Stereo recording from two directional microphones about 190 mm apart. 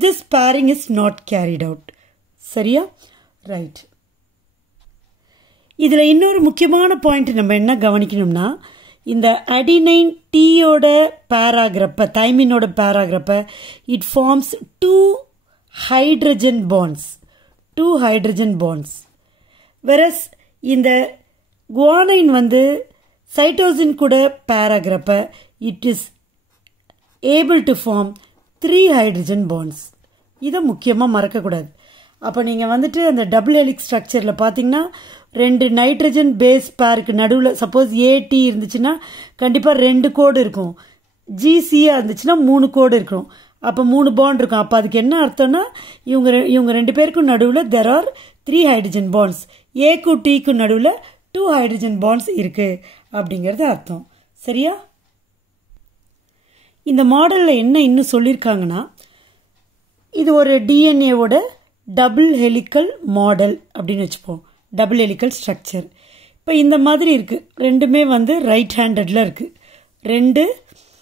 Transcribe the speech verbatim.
this pairing is not carried out. சரியா? Right. இதில் இன்னொரு முக்கியமான பாயிண்ட் நம்ம என்ன கவனிக்கணும்னா, இந்த adenine டீயோட பேராகிறப்ப, தைமினோட பேராகிறப்ப, it forms two hydrogen bonds. Two hydrogen bonds. Versus இந்த குவானைன் வந்து சைட்டோசின் கூட பேராகிறப்ப it is able to form three hydrogen bonds. இதை முக்கியமாக மறக்கக்கூடாது. அப்போ நீங்கள் வந்துட்டு அந்த டபுள் ஹெலிக்ஸ் ஸ்ட்ரக்சரில் பார்த்தீங்கன்னா ரெண்டு நைட்ரஜன் பேஸ் பேருக்கு நடுவில் சப்போஸ் ஏடி இருந்துச்சுன்னா கண்டிப்பாக ரெண்டு கோடு இருக்கும். ஜிசியாக இருந்துச்சுன்னா மூணு கோடு இருக்கும். அப்போ மூணு பாண்ட் இருக்கும். அப்போ அதுக்கு என்ன அர்த்தம்னா இவங்க இவங்க ரெண்டு பேருக்கும் நடுவில் there are three hydrogen bonds. ஏக்கும் டீக்கும் நடுவில் டூ ஹைட்ரஜன் பாண்ட்ஸ் இருக்குது அப்படிங்கிறது அர்த்தம். சரியா? இந்த மாடலில் என்ன இன்னும் சொல்லியிருக்காங்கன்னா, இது ஒரு டிஎன்ஏவோட டபுள் ஹெலிக்கல் மாடல் அப்படின்னு வச்சுப்போம். Double helical structure. இப்போ இந்த மாதிரி இருக்குது. ரெண்டுமே வந்து ரைட் ஹேண்டடில் இருக்குது. ரெண்டு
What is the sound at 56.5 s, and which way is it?
Speech, 35° right (ahead or behind).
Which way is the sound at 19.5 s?
30° right (ahead or behind).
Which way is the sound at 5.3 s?
25° right (ahead or behind).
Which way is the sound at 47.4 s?
25° right (ahead or behind).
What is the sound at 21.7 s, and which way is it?
Speech, 25° right (ahead or behind).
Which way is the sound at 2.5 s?
25° right (ahead or behind).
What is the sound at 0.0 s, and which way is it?
A woman's voice, 30° right (ahead or behind).